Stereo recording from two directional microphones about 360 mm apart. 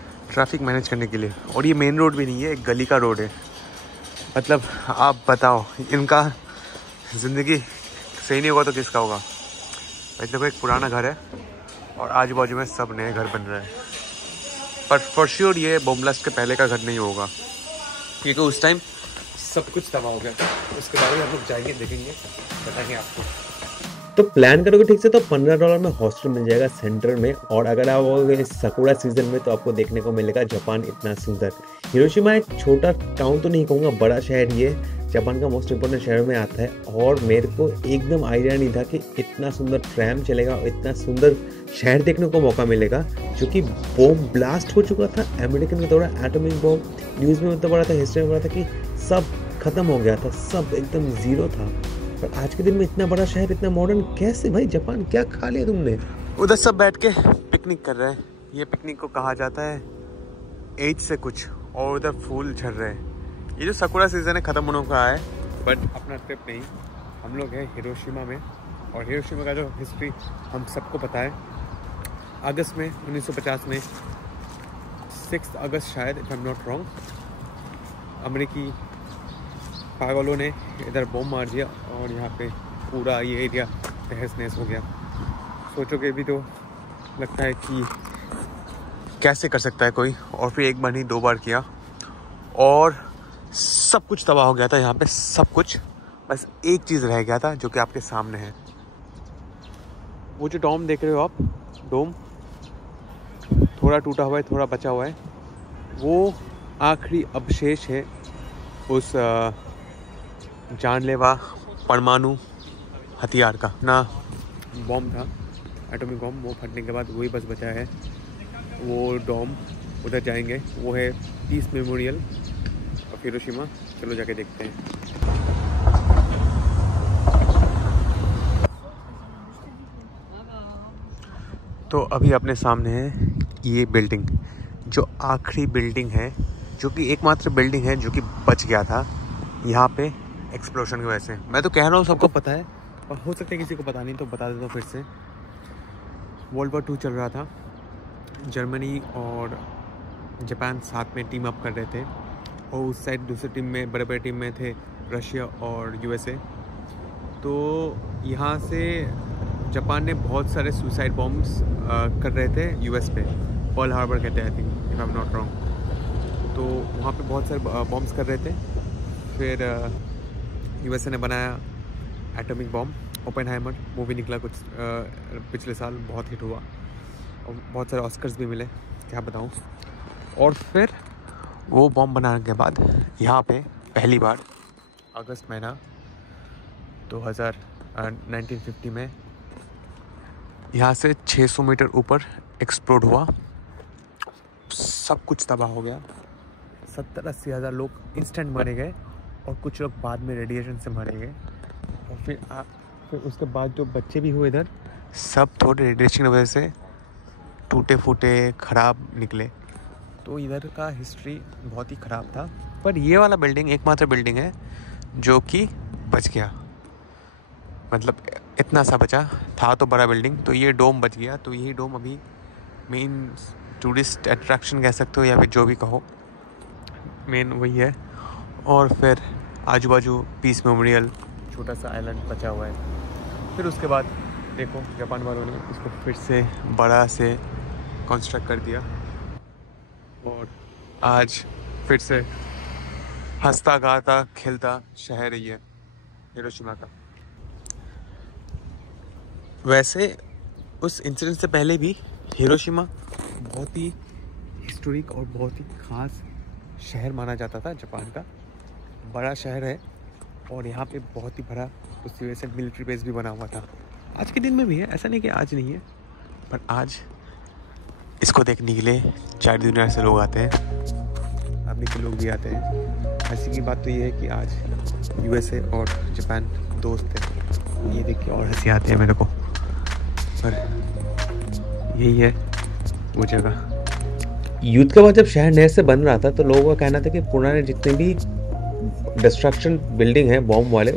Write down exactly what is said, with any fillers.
Traffic manage करने के लिए। और ये मेन रोड भी नहीं है, एक गली का रोड है। मतलब आप बताओ, इनका ज़िंदगी सही नहीं होगा तो किसका होगा। वैसे देखो, एक पुराना घर है और आजू बाजू में सब नए घर बन रहे हैं, पर फॉर श्योर ये बम ब्लास्ट के पहले का घर नहीं होगा, क्योंकि उस टाइम सब कुछ तबाह हो गया। उसके बारे में हम लोग जाएंगे, देखेंगे, बताएंगे आपको। तो प्लान करोगे ठीक से तो पंद्रह डॉलर में हॉस्टल मिल जाएगा सेंटर में। और अगर आप सकुरा सीजन में तो आपको देखने को मिलेगा जापान इतना सुंदर। हिरोशिमा एक छोटा टाउन तो नहीं कहूँगा, बड़ा शहर ही है, जापान का मोस्ट इम्पोर्टेंट शहर में आता है। और मेरे को एकदम आइडिया नहीं था कि इतना सुंदर ट्रैम चलेगा और इतना सुंदर शहर देखने को मौका मिलेगा, जो कि बॉम्ब ब्लास्ट हो चुका था अमेरिकन के द्वारा। एटॉमिक बॉम्ब न्यूज़ में तो पड़ा था, हिस्ट्री में पड़ा था कि सब खत्म हो गया था, सब एकदम ज़ीरो था। पर आज के दिन में इतना बड़ा शहर, इतना मॉडर्न कैसे? भाई जापान क्या खा लिया तुमने? उधर सब बैठ के पिकनिक कर रहे हैं। ये पिकनिक को कहा जाता है एज से कुछ, और उधर फूल झड़ रहे हैं। ये जो सकुरा सीजन है ख़त्म होने का है, बट अपना ट्रिप नहीं, हम लोग हैं हिरोशिमा में। और हिरोशिमा का जो हिस्ट्री हम सबको पता है, अगस्त में उन्नीस सौ पचास में सिक्स अगस्त शायद, if I am not wrong, अमेरिकी पागलों ने इधर बॉम्ब मार दिया और यहाँ पे पूरा ये एरिया तहस नहस हो गया। सोचोगे भी तो लगता है कि कैसे कर सकता है कोई। और फिर एक बार नहीं दो बार किया और सब कुछ तबाह हो गया था यहाँ पे, सब कुछ। बस एक चीज़ रह गया था जो कि आपके सामने है। वो जो डोम देख रहे हो आप, डोम थोड़ा टूटा हुआ है, थोड़ा बचा हुआ है, वो आखिरी अवशेष है उस जानलेवा परमाणु हथियार का। ना बॉम्ब था, एटॉमिक बॉम्ब, वो फटने के बाद वही बस बचा है वो डोम। उधर जाएंगे, वो है पीस मेमोरियल ऑफ हिरोशिमा। चलो जाके देखते हैं। तो अभी अपने सामने है ये बिल्डिंग, जो आखिरी बिल्डिंग है, जो कि एकमात्र बिल्डिंग है जो कि बच गया था यहाँ पे एक्सप्लोजन की वजह से। मैं तो कह रहा हूँ सबको पता है, और हो सकता है किसी को पता नहीं, तो बता देता हूँ फिर से। वर्ल्ड वॉर टू चल रहा था, जर्मनी और जापान साथ में टीम अप कर रहे थे, और उस साइड दूसरी टीम में, बड़े बड़े टीम में थे रशिया और यूएसए। तो यहाँ से जापान ने बहुत सारे सुसाइड बॉम्ब्स कर रहे थे यूएस पे, पर्ल हार्बर कहते हैं I think, if I am not wrong. तो वहाँ पे बहुत सारे बॉम्ब्स कर रहे थे। फिर यूएसए ने बनाया एटॉमिक बॉम्ब, ओपेनहाइमर, मूवी निकला कुछ पिछले साल, बहुत हिट हुआ और बहुत सारे ऑस्कर्स भी मिले, क्या बताऊँ। और फिर वो बॉम्ब बनाने के बाद यहाँ पे पहली बार अगस्त महीना दो हज़ार नाइनटीन फिफ्टी में यहाँ से छह सौ मीटर ऊपर एक्सप्लोड हुआ, सब कुछ तबाह हो गया। सत्तर अस्सी हज़ार लोग इंस्टेंट मरे गए और कुछ लोग बाद में रेडिएशन से मरे गए। और फिर आ, फिर उसके बाद जो बच्चे भी हुए इधर, सब थोड़े रेडिएशन की वजह से टूटे फूटे ख़राब निकले। तो इधर का हिस्ट्री बहुत ही ख़राब था। पर ये वाला बिल्डिंग एकमात्र बिल्डिंग है जो कि बच गया, मतलब इतना सा बचा था। तो बड़ा बिल्डिंग, तो ये डोम बच गया। तो यही डोम अभी मेन टूरिस्ट अट्रैक्शन कह सकते हो, या फिर जो भी कहो, मेन वही है। और फिर आजू बाजू पीस मेमोरियल, छोटा सा आइलैंड बचा हुआ है। फिर उसके बाद देखो जापान वालों ने इसको फिर से बड़ा से कंस्ट्रक्ट कर दिया, और आज फिर से हंसता गाता खेलता शहर ही है हिरोशिमा का। वैसे उस इंसिडेंट से पहले भी हिरोशिमा बहुत ही हिस्टोरिक और बहुत ही ख़ास शहर माना जाता था जापान का। बड़ा शहर है और यहाँ पे बहुत ही बड़ा उस वजह से मिलिट्री बेस भी बना हुआ था। आज के दिन में भी है, ऐसा नहीं कि आज नहीं है, पर आज इसको देखने के लिए चार दुनिया से लोग आते हैं, अपने के लोग भी आते हैं। ऐसी की बात तो ये है कि आज यूएसए और जापान दोस्त हैं। ये देख के और हंसी आती है मेरे को, पर यही है वो जगह। युद्ध के बाद जब शहर नए से बन रहा था तो लोगों का कहना था कि पुराने जितने भी डिस्ट्रक्शन बिल्डिंग है बॉम्ब वाले,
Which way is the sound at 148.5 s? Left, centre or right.
Centre.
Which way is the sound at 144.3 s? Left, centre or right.
Centre.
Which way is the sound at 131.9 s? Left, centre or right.
Centre.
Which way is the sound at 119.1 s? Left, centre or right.
Left.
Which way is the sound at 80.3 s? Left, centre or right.
Left.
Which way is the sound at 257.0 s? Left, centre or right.
Centre.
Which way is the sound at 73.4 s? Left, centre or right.
Left.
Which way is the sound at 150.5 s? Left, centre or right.
Centre.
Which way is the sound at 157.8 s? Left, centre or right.
Centre.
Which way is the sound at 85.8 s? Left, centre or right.
Left.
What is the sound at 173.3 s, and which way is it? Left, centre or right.
Speech, centre.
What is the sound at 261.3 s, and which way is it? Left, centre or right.
Speech, centre.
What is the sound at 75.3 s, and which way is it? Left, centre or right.
Speech, left.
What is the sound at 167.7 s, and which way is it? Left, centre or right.
Speech, centre.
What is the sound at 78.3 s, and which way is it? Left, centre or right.
Speech, left.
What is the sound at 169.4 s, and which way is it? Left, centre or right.
Speech, centre.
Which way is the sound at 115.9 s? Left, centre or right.
Left.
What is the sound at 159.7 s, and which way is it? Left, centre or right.
Speech, centre.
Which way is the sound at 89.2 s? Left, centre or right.
Centre.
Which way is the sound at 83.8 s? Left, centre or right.
Centre.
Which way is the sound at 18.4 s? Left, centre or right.
Centre.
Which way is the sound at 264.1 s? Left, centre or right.
Left.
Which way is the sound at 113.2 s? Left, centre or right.
Centre.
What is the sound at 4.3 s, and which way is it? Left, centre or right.
A man's voice, centre.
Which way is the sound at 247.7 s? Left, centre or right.
Centre.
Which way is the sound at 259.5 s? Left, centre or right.
Centre.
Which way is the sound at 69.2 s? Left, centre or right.
Centre.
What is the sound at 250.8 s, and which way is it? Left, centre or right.
Speech, centre.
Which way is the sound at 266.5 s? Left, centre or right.
Left.